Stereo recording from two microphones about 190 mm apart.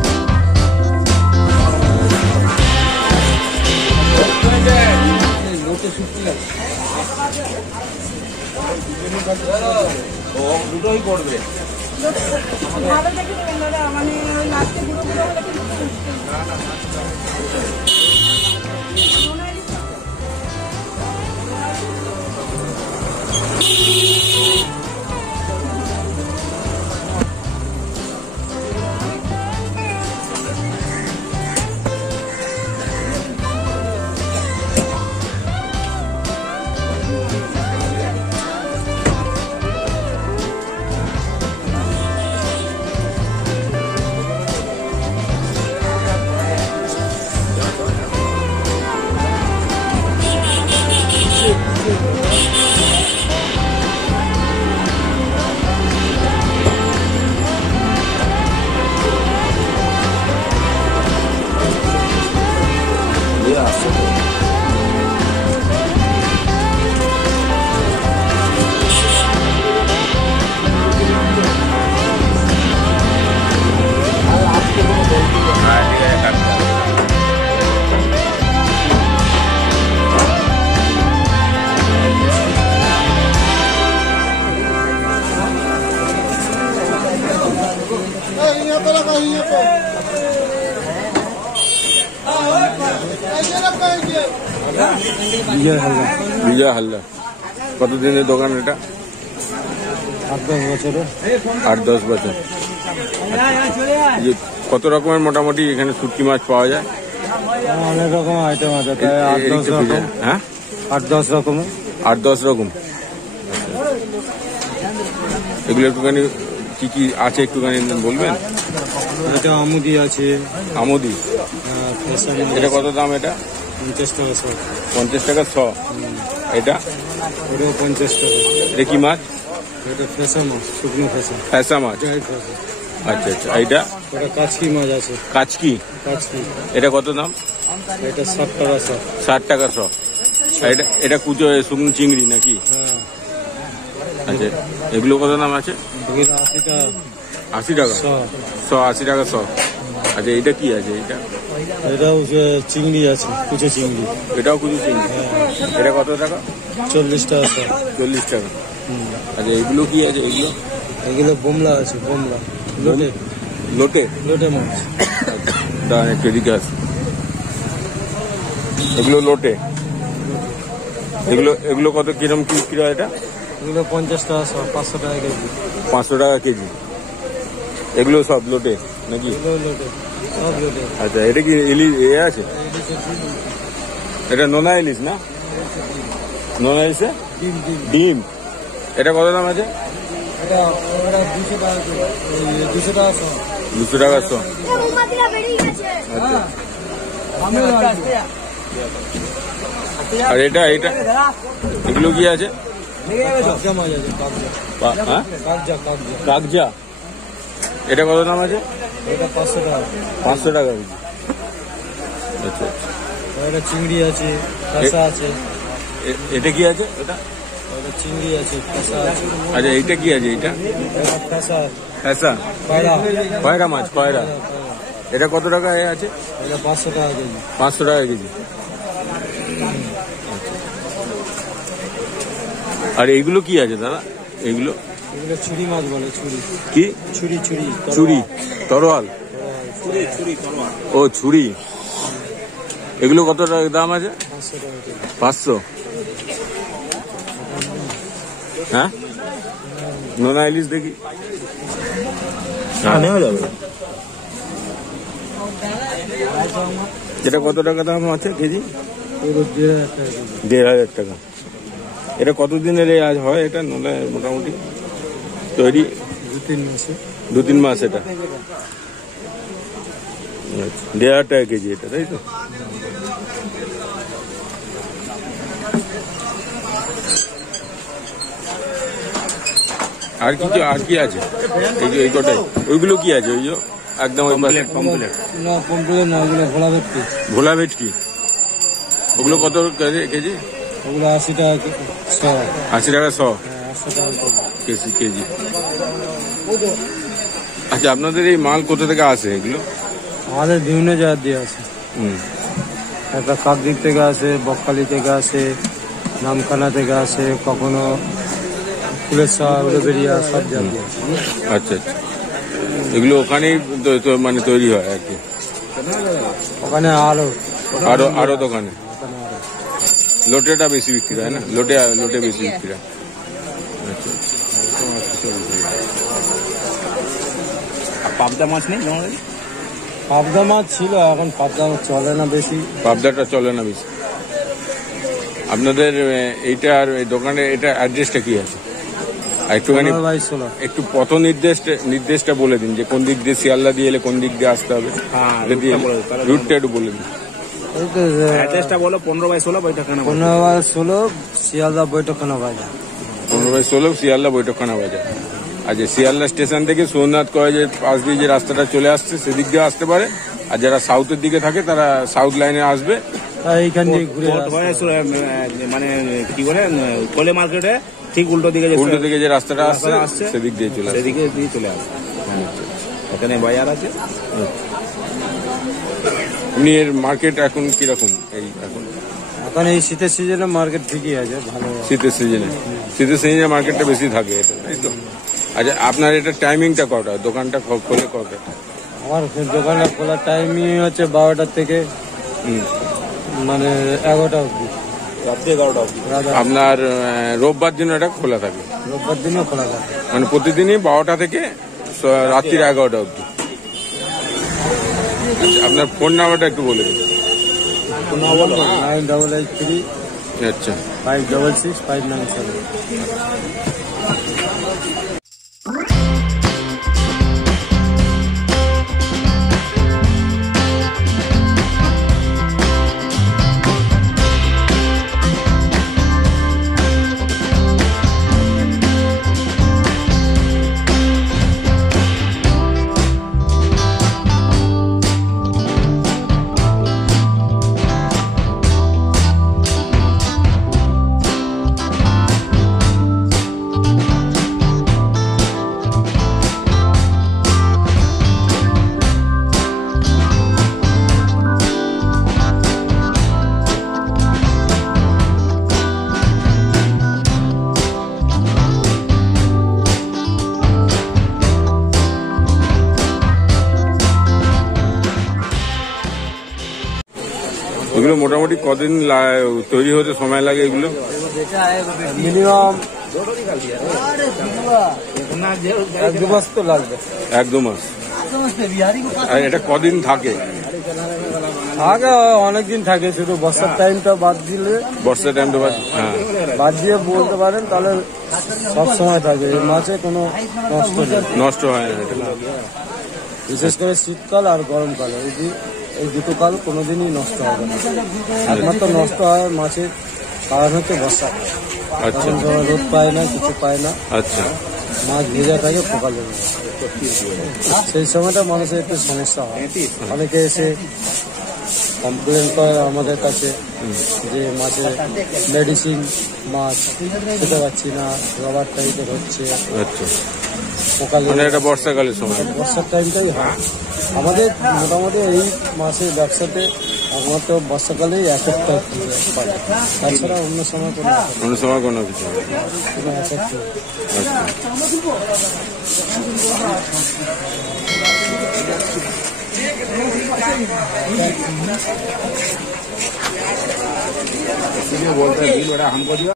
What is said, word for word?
দুটোই করবে মানে লাস্টে গুঁড়ো গুঁড়ো হলে বিজয় হালদার বিজয় হালদার কতদিনের দোকান এটা? আট দশ বছরে আট দশ বছর কত রকমের মোটামুটি এখানে শুটকি মাছ পাওয়া যায়? অনেক রকম আইটেম আছে, আট দশ রকম। হ্যাঁ, আট দশ রকম আট দশ রকম এগুলো একটুখানি কি কি আছে একটুখানি বলবেন? এটা আমুদি আছে। আমুদি এটা কত দাম? এটা পঞ্চাশ টাকা শ। পঞ্চাশ টাকা শ। এটা ওটাও পঞ্চাশ টাকা। এটা কি মাছ? এটা ফেসা মাছ, শুকনো ফেসা। ফেসা মাছ। আচ্ছা আচ্ছা। এইটা ওটা কাচকি মাছ আছে। কাচকি কাচকি এটা কত দাম? এটা ষাট টাকা শ। ষাট টাকা শ। এটা এটা কুচো শুকনো চিংড়ি নাকি? হ্যাঁ। আচ্ছা, এগুলো কত দাম আছে? আশি টাকা। আশি টাকা শ। আশি টাকা শ। আচ্ছা, এটা কি আছে? এটা এটাও চিংড়ি আছে, কুচো চিংড়ি। এটাও কুচো চিংড়ি। এটা কত টাকা? চল্লিশ টাকা শ। চল্লিশ টাকা। আচ্ছা, এগুলো কি আছে? এগুলো এগুলো বোমলা আছে। বোমলা লোটে লোটে লোটে মাছ। একটু এদিকে আছে। এগুলো লোটে। এগুলো এগুলো কত কিরম কি কিলো? এটা এগুলো পঞ্চাশ টাকা শ। পাঁচশো টাকা কেজি। পাঁচশো টাকা কেজি। এগুলো সব লোটে নাকি? লোটে সব লোটে। আচ্ছা, এটা কি ইলিশ এ আছে? এটা নোনা ইলিশ না? নোনা ইলিশে ডিম। এটা কত দাম আছে? দুশো টাকা দুশো টাকা শ। দুশো টাকা শ। আর এটা এটা এগুলো কি আছে? কাকজা। এটা কত দাম আছে? এটা পাঁচশো টাকা। পাঁচশো টাকা কেজি। আচ্ছা, এটা চিংড়ি আছে, কাঁচা আছে। এটা কি আছে? এটা চিংড়ি আছে, কাঁচা আছে। আচ্ছা, এইটা কি আছে? এটা কাঁচা কাঁচা কয়রা। কয়রা মাছ, কয়রা। এটা কত টাকা আছে? এটা পাঁচশো টাকা কেজি। পাঁচশো টাকা কেজি। আর এইগুলো কি আছে দাদা? এইগুলো এগুলো ছুরি মাছ বলে। ছুরি কি? ছুরি ছুরি ছুরি তরোয়াল। ছুরি ছুরি তরোয়াল। ও ছুরি। এগুলো কত টাকা দাম আছে? পাঁচশো টাকা। পাঁচশো। হ্যাঁ, নোনা ইলিশ দেখি। নেওয়া যাবে। এটা কত টাকা দাম আছে কেজি? দেড় হাজার টাকা। এটা কতদিনের আজ হয়? এটা নোনা মোটামুটি তৈরি দু তিন মাসে। দু তিন মাস। এটা দেড় হাজার টাকা কেজি এটা, তাই তো? আর কি আর কি আছে এই যে এই কটাই ওইগুলো কি আছে ওই যে একদম ওই পাশে কমপ্লিট না কমপ্লিট না ওগুলো ভোলা ভেটকি ভোলা ভেটকি ওগুলো কত কেজি ওগুলো আশি টাকা শো আশি টাকা শো আটশো টাকা কেজি কেজি আচ্ছা আপনাদের এই মাল কোথা থেকে আসে এগুলো আমাদের বিভিন্ন জায়গা দিয়ে আছে হুম একটা কাকদ্বীপ থেকে আসে বকখালি থেকে আসে নামখানা থেকে আসে কখনো ফুলেশ্বর উলুবেড়িয়া সব জায়গা আচ্ছা আচ্ছা এগুলো ওখানেই মানে তৈরি হয় আর কি ওখানে আরো আরো আরো দোকানে লোটেটা বেশি বিক্রি হয় না লোটে লোটে বেশি বিক্রি হয় আচ্ছা পাবদা মাছ নেই পাবদা মাছ ছিল এখন পাবদা চলে না বেশি পাবদাটা চলে না বেশি আপনাদের এইটা আর এই দোকানে এটা অ্যাড্রেসটা কি আছে একটুখানি একটু পথ নির্দেশ নির্দেশটা বলে দিন যে কোন দিক দিয়ে শিয়ালদা দিয়ে এলে কোন দিক দিয়ে আসতে হবে রুটটা একটু বলে দিন অ্যাড্রেসটা বলো পনেরো বাই ষোলো বৈঠকখানা পনেরো বাই ষোলো শিয়ালদা বৈঠকখানা বাজার পনেরো বাই ষোলো শিয়ালদা বৈঠকখানা বাজার আচ্ছা শিয়ালদা স্টেশন থেকে সোমনাথ কলেজের পাশ দিয়ে যে রাস্তাটা চলে আসছে সেদিক দিয়ে আসতে পারে আর যারা সাউথের দিকে থাকে তারা সাউথ লাইনে আসবে এইখান দিয়ে ঘুরে মানে কি বলে কোলে মার্কেটে ঠিক উল্টো দিকে উল্টো দিকে যে রাস্তাটা আসছে সেদিক দিয়ে চলে আসে সেদিকে দিয়ে চলে আসে এখানে বাজার আছে এমনি এর মার্কেট এখন কিরকম এই এখন এখন এই শীতের সিজনে মার্কেট ঠিকই আছে ভালো শীতের সিজনে শীতের সিজনে মার্কেটটা বেশি থাকে এটা তাই তো আচ্ছা আপনার এটা টাইমিংটা কটা দোকানটা খোলে কটা আমার দোকানটা খোলার টাইমিং হচ্ছে বারোটার থেকে মানে এগারোটা অবধি রাত্রি এগারোটা অবধি আপনার রোববার দিন এটা খোলা থাকে রোববার দিনও খোলা থাকে মানে প্রতিদিনই বারোটা থেকে রাত্রির এগারোটা অবধি আচ্ছা আপনার ফোন নাম্বারটা একটু বলে দিন phone number nine double eight three আচ্ছা five double six five nine seven এগুলো মোটামুটি কদিন তৈরি হতে সময় লাগে এগুলো মিনিমাম এক দু মাস তো লাগবে এক দু মাস আর এটা কদিন থাকে থাকে অনেকদিন থাকে শুধু বর্ষার টাইমটা বাদ দিলে বর্ষার টাইমটা বাদ হ্যাঁ বাদ দিয়ে বলতে পারেন তাহলে সব সময় থাকে এই মাছে কোনো নষ্ট নষ্ট হয় না এটা বিশেষ করে শীতকাল আর গরমকালে এই দুটো কাল কোনোদিনই নষ্ট হবে না একমাত্র নষ্ট হয় মাছের কারণ হচ্ছে বর্ষা আচ্ছা রোদ পায় না কিছু পায় না আচ্ছা মাছ ভেজা থাকে পোকা লেগে সেই সময়টা মানুষের একটু সমস্যা হয় অনেকে এসে কমপ্লেন করে আমাদের কাছে যে মাছের মেডিসিন মাছ খেতে পাচ্ছি না রবার টাইপের হচ্ছে আচ্ছা পোকা লেগে এটা বর্ষাকালের সময় বর্ষার টাইমটাই হয় আমাদের মোটামুটি এই মাছের ব্যবসাতে একমাত্র বর্ষাকালেই এফেক্ট পায় তাছাড়া অন্য সময় কোনো অন্য সময় কোনো কিছু কোনো এফেক্ট নেই বলতে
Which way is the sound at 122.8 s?
Centre (ahead or behind).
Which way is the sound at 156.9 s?
45° right (ahead or behind).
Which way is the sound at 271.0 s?
10° left (ahead or behind).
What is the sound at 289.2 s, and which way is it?
A man's voice, centre (ahead or behind).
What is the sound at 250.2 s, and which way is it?
A man's voice, 15° left (ahead or behind).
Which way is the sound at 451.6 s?
Centre (ahead or behind).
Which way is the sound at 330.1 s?
35° right (ahead or behind).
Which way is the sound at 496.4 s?
20° right (ahead or behind).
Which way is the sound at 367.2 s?
50° left (ahead or behind).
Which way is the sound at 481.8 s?
10° right (ahead or behind).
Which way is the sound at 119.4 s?
65° right (ahead or behind).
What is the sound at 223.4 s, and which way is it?
A man's voice, 15° left (ahead or behind).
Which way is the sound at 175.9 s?
20° left (ahead or behind).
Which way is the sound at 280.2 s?
Centre (ahead or behind).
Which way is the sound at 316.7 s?
Centre (ahead or behind).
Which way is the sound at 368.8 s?
5° right (ahead or behind).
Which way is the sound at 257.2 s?
15° left (ahead or behind).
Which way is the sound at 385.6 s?
Centre (ahead or behind).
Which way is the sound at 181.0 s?
15° left (ahead or behind).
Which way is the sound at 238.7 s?
15° right (ahead or behind).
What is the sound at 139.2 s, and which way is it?
Speech, centre (ahead or behind).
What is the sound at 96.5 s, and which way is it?
A man's voice, 20° right (ahead or behind).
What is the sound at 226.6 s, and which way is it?
A man's voice, 60° left (ahead or behind).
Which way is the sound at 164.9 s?
15° left (ahead or behind).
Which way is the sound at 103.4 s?
45° right (ahead or behind).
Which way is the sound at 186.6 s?
25° left (ahead or behind).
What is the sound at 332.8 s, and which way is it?
Speech, 5° right (ahead or behind).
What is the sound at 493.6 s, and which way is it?
Speech, 20° right (ahead or behind).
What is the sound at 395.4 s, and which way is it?
Speech, 35° left (ahead or behind).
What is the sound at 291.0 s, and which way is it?
A man's voice, 35° right (ahead or behind).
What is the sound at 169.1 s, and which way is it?
Speech, 15° left (ahead or behind).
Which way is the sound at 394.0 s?
5° left (ahead or behind).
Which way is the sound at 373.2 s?
65° left (ahead or behind).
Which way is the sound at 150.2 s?
5° right (ahead or behind).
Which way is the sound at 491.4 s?
Centre (ahead or behind).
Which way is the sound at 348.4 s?
55° left (ahead or behind).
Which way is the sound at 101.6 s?
15° right (ahead or behind).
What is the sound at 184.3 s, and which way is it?
Speech, 10° left (ahead or behind).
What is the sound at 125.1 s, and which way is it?
Speech, centre (ahead or behind).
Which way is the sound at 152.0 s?
40° right (ahead or behind).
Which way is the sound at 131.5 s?
Centre (ahead or behind).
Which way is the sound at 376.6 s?
5° right (ahead or behind).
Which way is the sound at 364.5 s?
50° left (ahead or behind).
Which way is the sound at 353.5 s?
5° right (ahead or behind).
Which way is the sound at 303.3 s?
10° right (ahead or behind).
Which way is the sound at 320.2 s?
5° right (ahead or behind).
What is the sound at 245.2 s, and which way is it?
A man's voice, 15° right (ahead or behind).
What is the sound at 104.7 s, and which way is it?
Speech, 5° right (ahead or behind).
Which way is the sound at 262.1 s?
10° left (ahead or behind).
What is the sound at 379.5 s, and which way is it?
A man's voice, centre (ahead or behind).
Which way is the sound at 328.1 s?
45° left (ahead or behind).